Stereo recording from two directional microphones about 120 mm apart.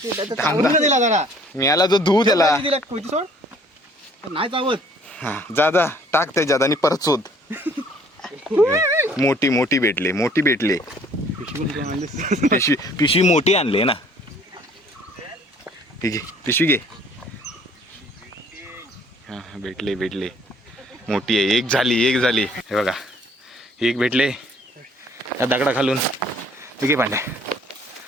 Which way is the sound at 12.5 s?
25° left (ahead or behind).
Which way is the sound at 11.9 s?
80° right.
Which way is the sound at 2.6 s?
60° right (ahead or behind).